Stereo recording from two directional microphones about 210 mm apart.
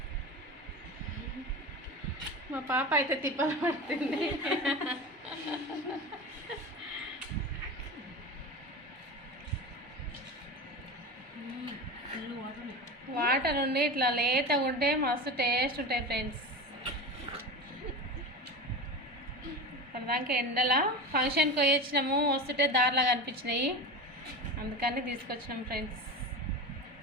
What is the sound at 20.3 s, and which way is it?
A woman's voice, 50° right (ahead or behind).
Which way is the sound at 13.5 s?
45° right (ahead or behind).